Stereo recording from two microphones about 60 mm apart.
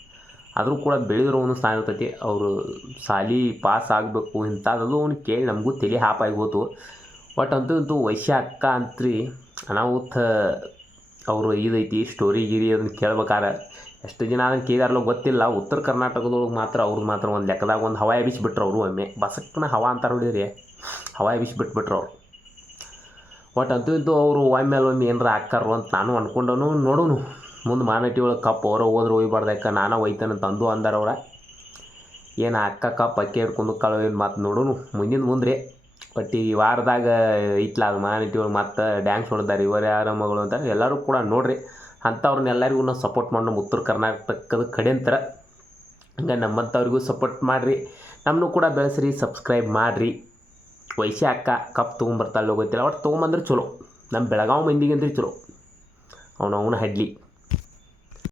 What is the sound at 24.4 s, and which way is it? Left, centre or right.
Speech, right.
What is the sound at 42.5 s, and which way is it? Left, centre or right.
Speech, centre.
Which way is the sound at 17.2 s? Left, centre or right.
Right.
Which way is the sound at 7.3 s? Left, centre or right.
Centre.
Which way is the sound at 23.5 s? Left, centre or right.
Centre.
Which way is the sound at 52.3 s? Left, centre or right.
Right.